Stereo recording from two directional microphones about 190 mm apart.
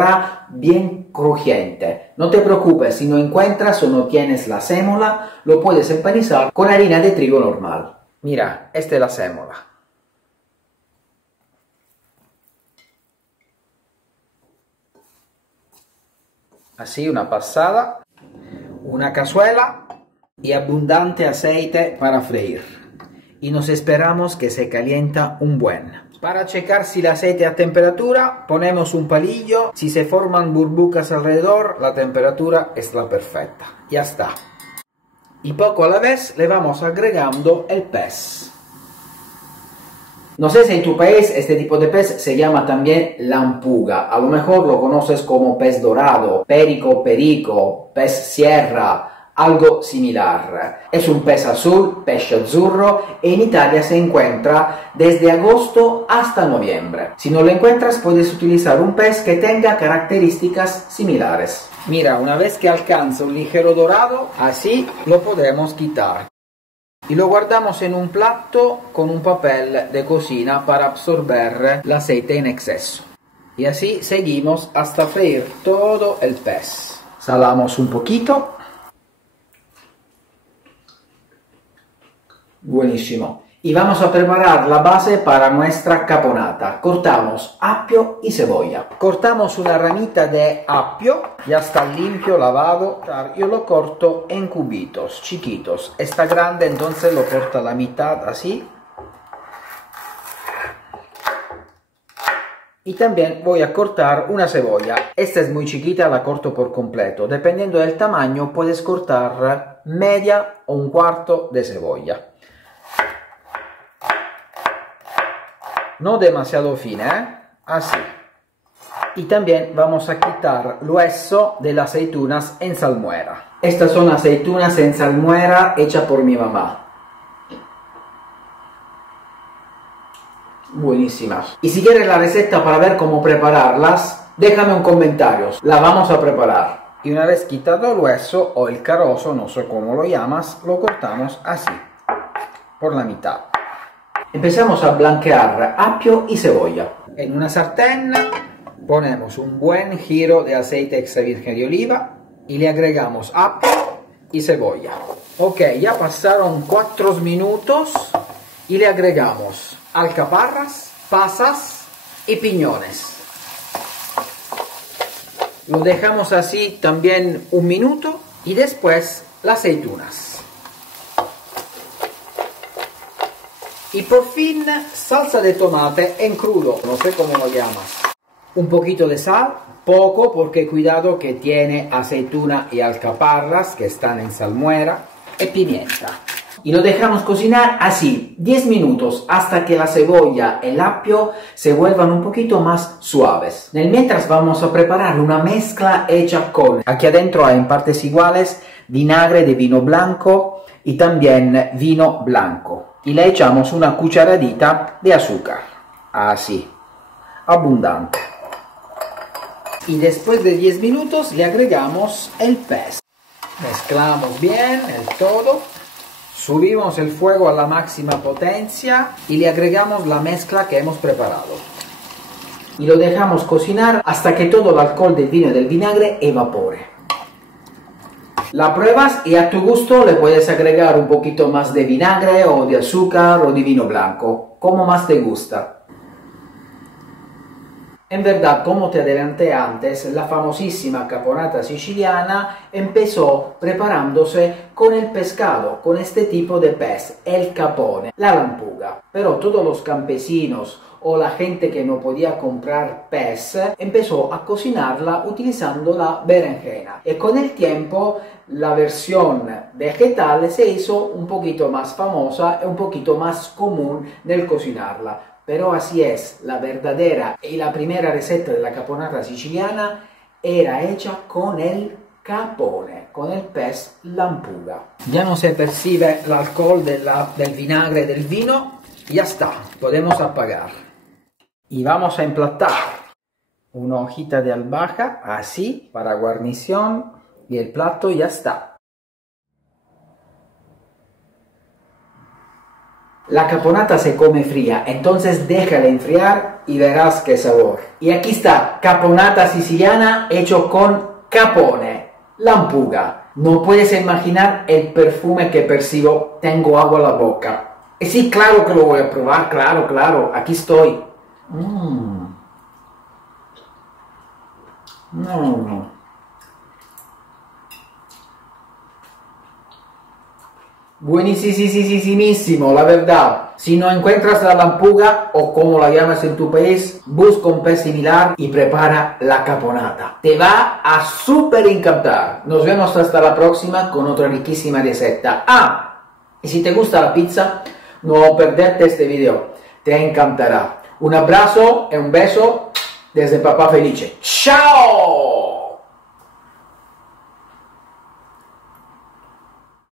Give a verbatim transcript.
bien crujiente. No te preocupes si no encuentras o no tienes la sémola, lo puedes empanizar con harina de trigo normal. Mira, esta es la sémola. Así una pasada, una cazuela y abundante aceite para freír. Y nos esperamos que se calienta un buen. Para checar si el aceite a temperatura, ponemos un palillo. Si se forman burbujas alrededor, la temperatura es la perfecta. Ya está. Y poco a la vez le vamos agregando el pez. No sé si en tu país este tipo de pez se llama también lampuga. A lo mejor lo conoces como pez dorado, perico perico, pez sierra, algo similar. Es un pez azul, pez azzurro, e en Italia se encuentra desde agosto hasta noviembre. Si no lo encuentras, puedes utilizar un pez que tenga características similares. Mira, una vez que alcanza un ligero dorado, así lo podemos quitar. Y lo guardamos en un plato con un papel de cocina para absorber el aceite en exceso. Y así seguimos hasta freír todo el pez. Salamos un poquito. Buenísimo. Y vamos a preparar la base para nuestra caponata. Cortamos apio y cebolla. Cortamos una ramita de apio. Ya está limpio, lavado. Yo lo corto en cubitos chiquitos. Está grande, entonces lo corto a la mitad así. Y también voy a cortar una cebolla. Esta es muy chiquita, la corto por completo. Dependiendo del tamaño, puedes cortar media o un cuarto de cebolla. No demasiado fina, ¿eh? Así. Y también vamos a quitar el hueso de las aceitunas en salmuera. Estas son aceitunas en salmuera hechas por mi mamá. Buenísimas. Y si quieres la receta para ver cómo prepararlas, déjame un comentario. La vamos a preparar. Y una vez quitado el hueso o el carozo, no sé cómo lo llamas, lo cortamos así, por la mitad. Empezamos a blanquear apio y cebolla. En una sartén ponemos un buen giro de aceite extra virgen de oliva y le agregamos apio y cebolla. Ok, ya pasaron cuatro minutos y le agregamos alcaparras, pasas y piñones. Lo dejamos así también un minuto y después las aceitunas. Y por fin, salsa de tomate en crudo, no sé cómo lo llamas. Un poquito de sal, poco porque cuidado que tiene aceituna y alcaparras que están en salmuera, y pimienta. Y lo dejamos cocinar así diez minutos hasta que la cebolla y el apio se vuelvan un poquito más suaves. Mientras vamos a preparar una mezcla hecha con, aquí adentro hay en partes iguales vinagre de vino blanco y también vino blanco. Y le echamos una cucharadita de azúcar, así, abundante. Y después de diez minutos le agregamos el pez. Mezclamos bien el todo. Subimos el fuego a la máxima potencia y le agregamos la mezcla que hemos preparado. Y lo dejamos cocinar hasta que todo el alcohol del vino y del vinagre evapore. La pruebas y a tu gusto le puedes agregar un poquito más de vinagre o de azúcar o de vino blanco, como más te gusta. En verdad, como te adelanté antes, la famosísima caponata siciliana empezó preparándose con el pescado, con este tipo de pez, el capone, la lampuga. Pero todos los campesinos o la gente que no podía comprar pez empezó a cocinarla utilizando la berenjena. Y con el tiempo la versión vegetal se hizo un poquito más famosa y un poquito más común del cocinarla. Pero así es, la verdadera y la primera receta de la caponata siciliana era hecha con el capone, con el pez lampuga. Ya no se percibe el alcohol de la, del vinagre y del vino, ya está, podemos apagar. Y vamos a emplatar una hojita de albahaca, así, para guarnición, y el plato ya está. La caponata se come fría, entonces déjala enfriar y verás qué sabor. Y aquí está, caponata siciliana hecho con capone, lampuga. No puedes imaginar el perfume que percibo, tengo agua en la boca. Y sí, claro que lo voy a probar, claro, claro, aquí estoy. Mm. No. Buenísimo, la verdad. Si no encuentras la lampuga o como la llamas en tu país, busca un pez similar y prepara la caponata. Te va a súper encantar. Nos vemos hasta la próxima con otra riquísima receta. Ah, y si te gusta la pizza, no perderte este video. Te encantará. Un abrazo y un beso desde Papà Felice. ¡Chao!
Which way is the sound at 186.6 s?
Centre (ahead or behind).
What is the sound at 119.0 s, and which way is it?
Speech, 5° left (ahead or behind).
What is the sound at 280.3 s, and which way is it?
Speech, 50° left (ahead or behind).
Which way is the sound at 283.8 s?
Centre (ahead or behind).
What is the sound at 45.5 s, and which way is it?
Speech, 5° left (ahead or behind).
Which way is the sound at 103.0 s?
10° left (ahead or behind).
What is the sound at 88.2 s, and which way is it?
Speech, centre (ahead or behind).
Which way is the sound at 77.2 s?
Centre (ahead or behind).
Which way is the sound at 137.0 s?
Centre (ahead or behind).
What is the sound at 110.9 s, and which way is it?
Speech, centre (ahead or behind).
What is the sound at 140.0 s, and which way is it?
Speech, centre (ahead or behind).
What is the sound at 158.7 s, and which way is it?
Speech, 60° left (ahead or behind).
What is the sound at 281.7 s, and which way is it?
Speech, 10° left (ahead or behind).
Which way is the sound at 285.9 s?
15° left (ahead or behind).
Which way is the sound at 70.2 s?
60° left (ahead or behind).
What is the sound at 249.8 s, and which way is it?
Speech, centre (ahead or behind).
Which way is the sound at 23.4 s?
60° left (ahead or behind).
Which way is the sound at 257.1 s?
Centre (ahead or behind).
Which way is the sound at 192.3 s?
Centre (ahead or behind).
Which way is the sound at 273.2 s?
Centre (ahead or behind).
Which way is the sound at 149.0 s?
55° left (ahead or behind).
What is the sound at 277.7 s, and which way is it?
Speech, 50° left (ahead or behind).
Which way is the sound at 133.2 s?
5° left (ahead or behind).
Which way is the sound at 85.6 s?
5° left (ahead or behind).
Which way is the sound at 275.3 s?
35° left (ahead or behind).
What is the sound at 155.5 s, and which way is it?
Speech, 65° left (ahead or behind).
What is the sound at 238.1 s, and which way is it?
Speech, centre (ahead or behind).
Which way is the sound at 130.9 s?
5° left (ahead or behind).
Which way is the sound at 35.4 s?
45° left (ahead or behind).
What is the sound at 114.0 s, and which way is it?
Chopping, centre (ahead or behind).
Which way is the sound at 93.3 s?
10° left (ahead or behind).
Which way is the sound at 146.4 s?
5° left (ahead or behind).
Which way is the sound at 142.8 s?
5° left (ahead or behind).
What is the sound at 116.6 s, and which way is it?
Speech, centre (ahead or behind).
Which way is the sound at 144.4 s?
5° left (ahead or behind).